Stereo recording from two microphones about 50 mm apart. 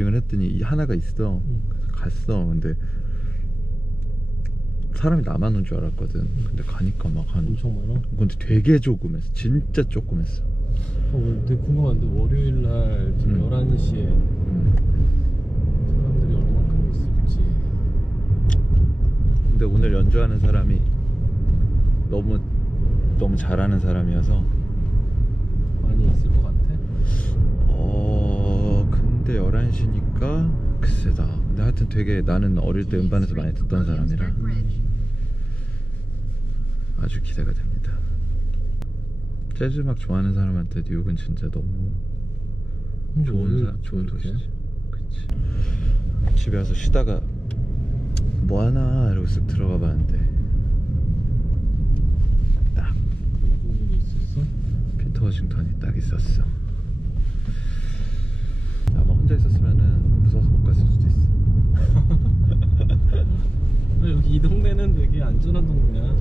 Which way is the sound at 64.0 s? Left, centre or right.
Left.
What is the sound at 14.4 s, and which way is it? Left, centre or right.
Vehicle, centre.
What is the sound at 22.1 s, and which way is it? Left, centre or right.
Speech, left.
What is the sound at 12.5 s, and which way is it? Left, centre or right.
Speech, left.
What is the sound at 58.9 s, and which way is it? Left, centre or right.
Vehicle, left.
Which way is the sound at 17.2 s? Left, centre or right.
Left.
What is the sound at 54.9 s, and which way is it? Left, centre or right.
Speech, left.